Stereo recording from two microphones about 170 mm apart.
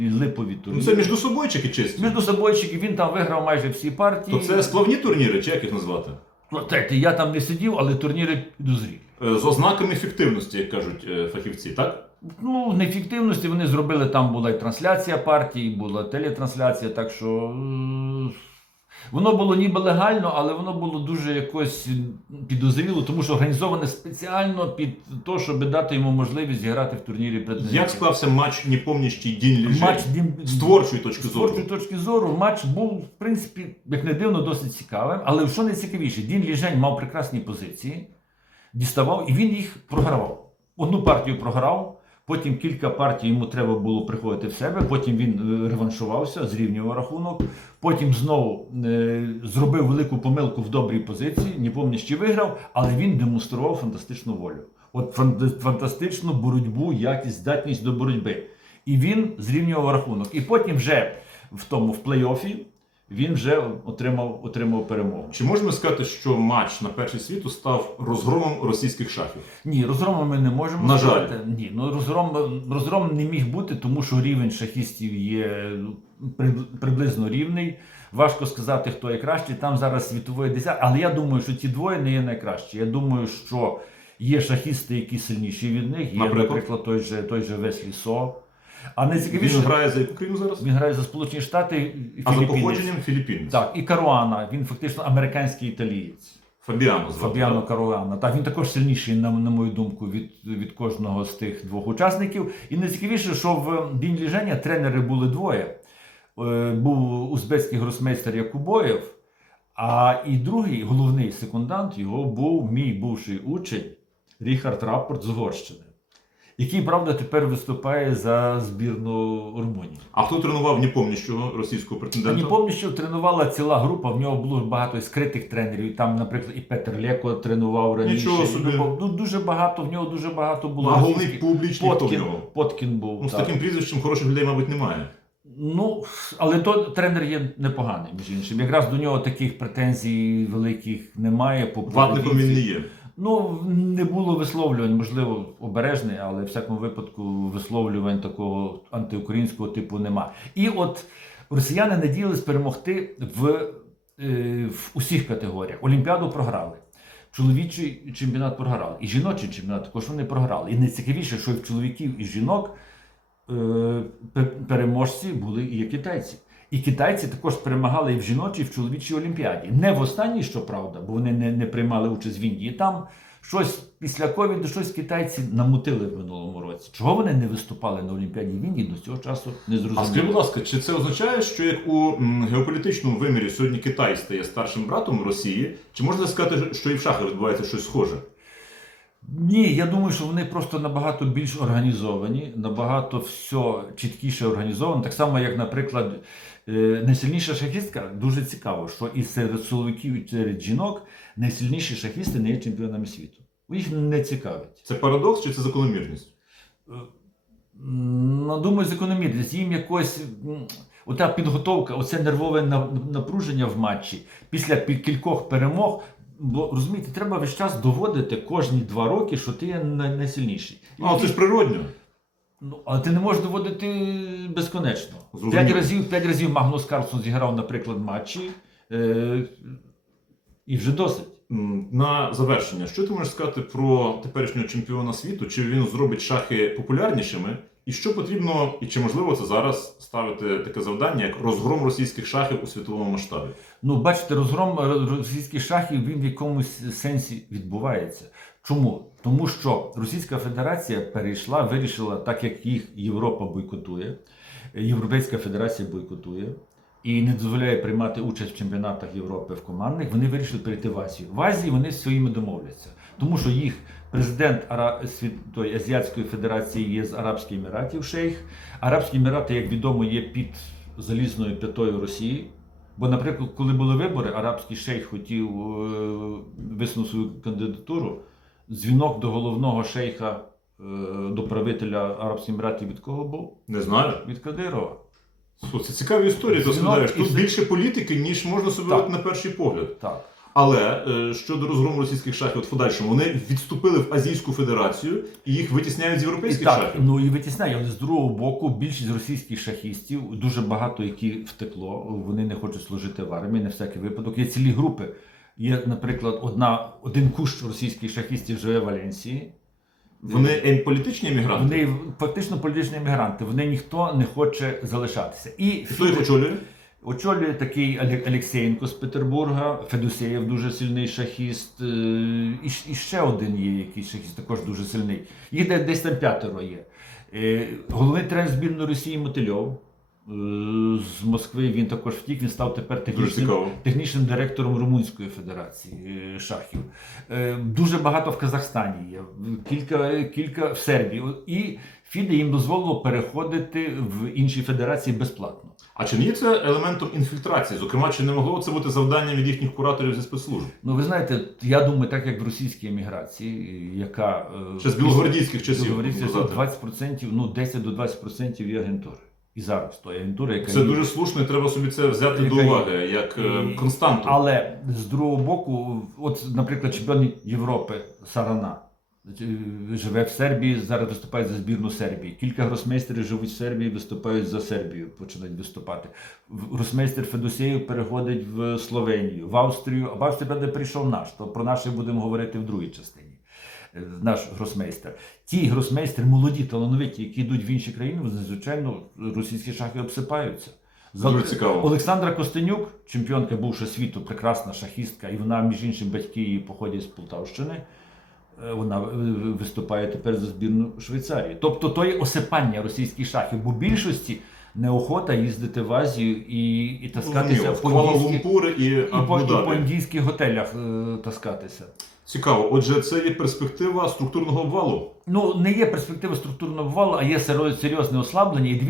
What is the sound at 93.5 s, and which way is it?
Speech, 10° right (ahead or behind).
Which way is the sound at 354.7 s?
25° left (ahead or behind).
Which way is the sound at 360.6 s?
25° left (ahead or behind).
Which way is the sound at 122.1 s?
10° right (ahead or behind).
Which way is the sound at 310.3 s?
25° left (ahead or behind).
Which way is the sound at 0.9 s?
25° left (ahead or behind).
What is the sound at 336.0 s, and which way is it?
Speech, 15° right (ahead or behind).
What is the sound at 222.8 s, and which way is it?
Speech, 15° right (ahead or behind).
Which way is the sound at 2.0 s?
15° right (ahead or behind).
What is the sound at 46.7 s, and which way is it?
Speech, 10° right (ahead or behind).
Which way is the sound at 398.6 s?
10° right (ahead or behind).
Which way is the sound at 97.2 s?
15° right (ahead or behind).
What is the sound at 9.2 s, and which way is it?
Speech, 25° left (ahead or behind).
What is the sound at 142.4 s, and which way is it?
A man's voice, 25° left (ahead or behind).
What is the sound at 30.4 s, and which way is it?
Speech, 25° left (ahead or behind).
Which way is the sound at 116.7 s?
10° right (ahead or behind).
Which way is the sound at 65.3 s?
25° left (ahead or behind).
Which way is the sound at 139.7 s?
15° right (ahead or behind).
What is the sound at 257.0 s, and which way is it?
Speech, 10° right (ahead or behind).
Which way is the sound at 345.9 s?
25° left (ahead or behind).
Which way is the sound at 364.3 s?
10° right (ahead or behind).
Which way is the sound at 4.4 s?
25° left (ahead or behind).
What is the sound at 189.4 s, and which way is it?
A man's voice, 15° right (ahead or behind).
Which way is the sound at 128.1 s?
25° left (ahead or behind).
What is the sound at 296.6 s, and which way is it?
Speech, 10° right (ahead or behind).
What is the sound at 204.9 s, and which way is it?
Speech, 25° left (ahead or behind).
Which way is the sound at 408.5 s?
25° left (ahead or behind).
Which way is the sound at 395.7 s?
10° right (ahead or behind).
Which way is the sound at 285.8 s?
30° left (ahead or behind).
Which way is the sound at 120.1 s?
25° left (ahead or behind).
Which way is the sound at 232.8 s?
25° left (ahead or behind).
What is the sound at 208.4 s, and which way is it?
A man's voice, 15° right (ahead or behind).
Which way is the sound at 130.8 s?
25° left (ahead or behind).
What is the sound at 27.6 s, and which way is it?
Speech, 25° left (ahead or behind).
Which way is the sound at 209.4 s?
10° right (ahead or behind).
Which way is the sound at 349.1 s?
25° left (ahead or behind).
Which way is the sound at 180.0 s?
30° left (ahead or behind).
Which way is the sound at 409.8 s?
10° right (ahead or behind).